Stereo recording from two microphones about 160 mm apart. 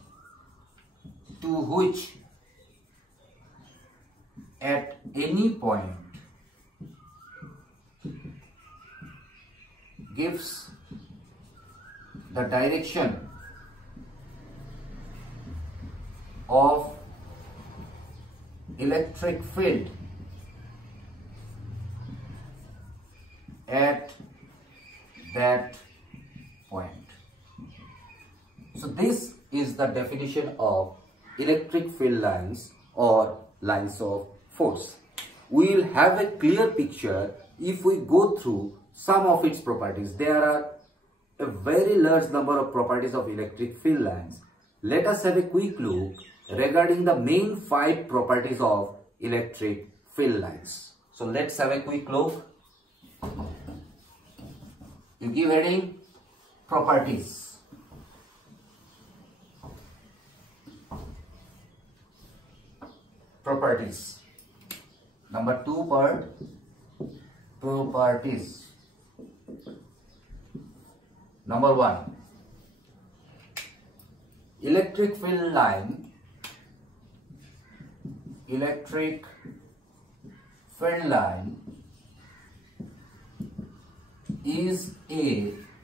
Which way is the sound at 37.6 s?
20° right (ahead or behind).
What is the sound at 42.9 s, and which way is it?
Speech, 15° right (ahead or behind).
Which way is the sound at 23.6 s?
20° right (ahead or behind).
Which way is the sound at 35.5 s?
10° right (ahead or behind).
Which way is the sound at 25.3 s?
20° right (ahead or behind).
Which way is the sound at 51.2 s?
10° right (ahead or behind).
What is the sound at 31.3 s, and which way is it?
Speech, 20° right (ahead or behind).